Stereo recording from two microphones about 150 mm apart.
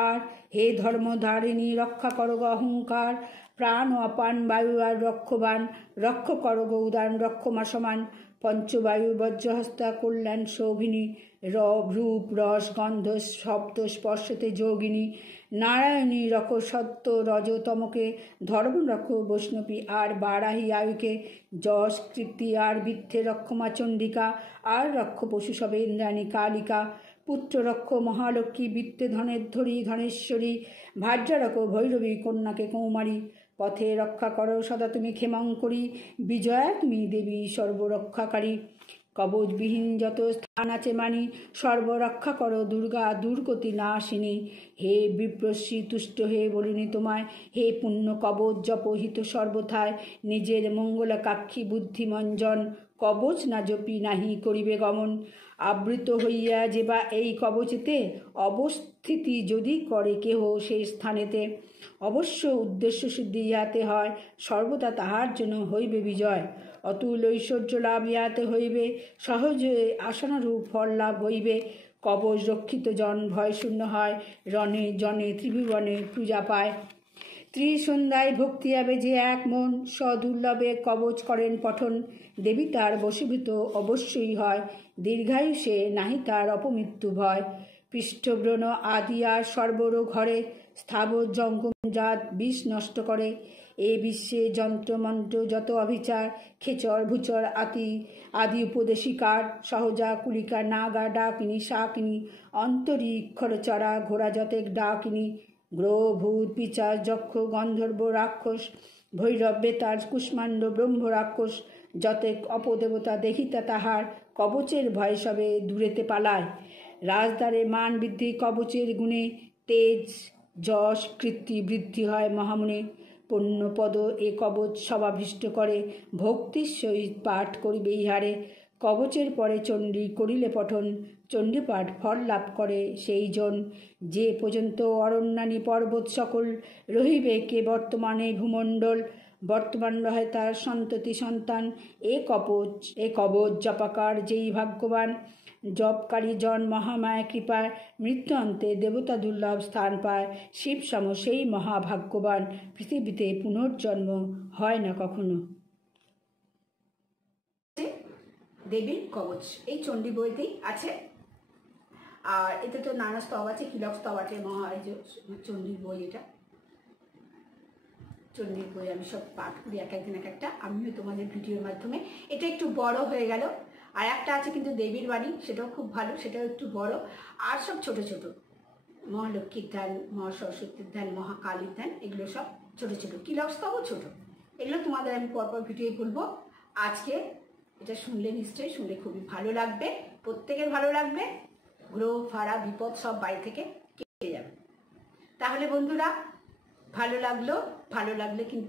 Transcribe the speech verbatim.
হে ধর্মধারিণী রক্ষা করো গো অহংকার, প্রাণ ও অপান বায়ু আর রক্ষবান, রক্ষ করো গো উদান রক্ষমা সমান, পঞ্চবায়ু বজ্রহস্তা কল্যাণ শোভিনী, রূপ রস গন্ধ শব্দ স্পর্শতে যোগিনী, নারায়ণী রক্ষ সত্য রজতমকে, ধর্ম রক্ষ বৈষ্ণবী আর বারাহী আয়ুকে, যশ কীর্তি আর বৃদ্ধে রক্ষমা চণ্ডিকা, আর রক্ষ পশু সবে ইন্দ্রাণী কালিকা, পুত্র রক্ষ মহালক্ষ্মী, বৃত্তে ধনের ধরি ধনেশ্বরী, ভার্যা রক্ষ ভৈরবী কন্যাকে কৌমারী, পথে রক্ষা করো সদা তুমি ক্ষেমঙ্করী, বিজয়া তুমি দেবী সর্বরক্ষাকারী, কবচবিহীন যত স্থান আছে মানি, সর্বরক্ষা করো দুর্গা দুর্গতি নাশিনী, হে বিপ্রশ্রী তুষ্ট হে বলিনি তোমায়, হে পুণ্য কবচ জপহিত সর্বথায়, নিজের মঙ্গলাকাক্ষী বুদ্ধিমঞ্জন, কবচ না জপি নাহি করিবে গমন, আবৃত হইয়া যে বা এই কবচেতে, অবস্থিতি যদি করে কেহ সেই স্থানেতে, অবশ্য উদ্দেশ্য সিদ্ধি ইহাতে হয়, সর্বদা তাহার জন্য হইবে বিজয়, অতুল ঐশ্বর্য লাভ ইহাতে হইবে, সহজে আশানুরূপ ফল লাভ হইবে, কবচ রক্ষিত জন ভয় শূন্য হয়, রণে জনে ত্রিভুবনে পূজা পায়, ত্রিসন্ধ্যায় ভক্তি হবে যে এক মন, সদুর্লভে কবচ করেন পঠন, দেবী তার বশীভূত অবশ্যই হয়, দীর্ঘায়ুষে নাহি তার অপমৃত্যু ভয়, পৃষ্ঠব্রণ আদি আর সর্বরোগ হরে, স্থাবর জঙ্গম জাত বিষ নষ্ট করে, এ বিশ্বে যন্ত্রমন্ত্র যত অভিচার, খেচর ভুচর আতি আদি উপদেশিকার, সহজা কুলিকা নাগা ডাকিনী শাকিনী, অন্তরীক্ষরচরা ঘোড়া যতেক ডাকিনী, গ্রহ ভূত পিচার যক্ষ গন্ধর্ব রাক্ষস, ভৈরব বেতার কুষ্মাণ্ড ব্রহ্ম রাক্ষস, যতেক অপদেবতা দেখিতা তাহার, কবচের ভয় সবে দূরেতে পালায়, রাজদ্বারে মান বৃদ্ধি কবচের গুণে, তেজ যশ কীর্তি বৃদ্ধি হয় মহামুনে, পুণ্যপদ এ কবচ সমাবিষ্ট করে, ভক্তির সহিত পাঠ করিবে ইহারে, কবচের পরে চণ্ডী করিলে পঠন, চণ্ডীপাঠ ফল লাভ করে সেই জন, যে পর্যন্ত অরণ্যানী পর্বত সকল, রহিবে কে বর্তমানে ভূমণ্ডল, বর্তমান রহে তার সন্ততি সন্তান, এ কবচ এ কবচ জপাকার যেই ভাগ্যবান, জপকারী জন মহামায়া কৃপায়, মৃত্যু অন্তে দেবতা দুর্লভ স্থান পায়, শিব সম সেই মহাভাগ্যবান, পৃথিবীতে পুনর্জন্ম হয় না কখনো। দেবীর কবচ এই চণ্ডী বইতেই আছে, আর এতে তো নানা স্তব আছে, কিলক স্তব আছে, মহা এই যে চণ্ডীর বই, এটা চণ্ডীর বই আমি সব পাঠ করি এক একদিন এক একটা, আমিও তোমাদের ভিডিওর মাধ্যমে, এটা একটু বড় হয়ে গেল, আর একটা আছে কিন্তু দেবীর বাণী, সেটাও খুব ভালো, সেটাও একটু বড়, আর সব ছোট ছোট মহালক্ষ্মীর ধ্যান, মহাসরস্বতীর ধ্যান, মহাকালীর ধ্যান, এগুলো সব ছোট ছোট, কিলক স্তবও ছোট, এগুলো তোমাদের আমি পরপর ভিডিও বলবো। আজকে এটা শুনলে নিশ্চয়ই শুনলে খুবই ভালো লাগবে, প্রত্যেকের ভালো লাগবে, গ্রহ ফাড়া বিপদ সব বাড়ি থেকে কেটে যাবে। তাহলে বন্ধুরা ভালো লাগলো, ভালো লাগলে কিন্তু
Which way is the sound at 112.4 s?
15° right (ahead or behind).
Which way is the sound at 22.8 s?
15° right (ahead or behind).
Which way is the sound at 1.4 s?
15° right (ahead or behind).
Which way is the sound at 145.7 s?
10° right (ahead or behind).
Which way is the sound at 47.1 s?
60° right (ahead or behind).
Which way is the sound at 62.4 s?
10° right (ahead or behind).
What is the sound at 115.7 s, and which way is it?
A woman's voice, 10° right (ahead or behind).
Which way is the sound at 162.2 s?
15° right (ahead or behind).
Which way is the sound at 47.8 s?
10° right (ahead or behind).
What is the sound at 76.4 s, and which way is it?
Speech, 55° right (ahead or behind).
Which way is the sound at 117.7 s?
60° right (ahead or behind).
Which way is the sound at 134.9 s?
10° right (ahead or behind).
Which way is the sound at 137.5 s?
10° right (ahead or behind).